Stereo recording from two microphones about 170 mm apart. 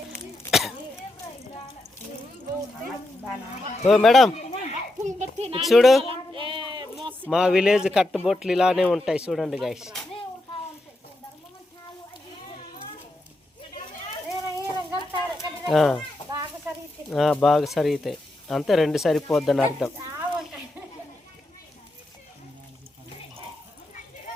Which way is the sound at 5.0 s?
40° right (ahead or behind).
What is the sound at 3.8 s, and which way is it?
A man's voice, centre (ahead or behind).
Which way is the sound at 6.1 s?
30° right (ahead or behind).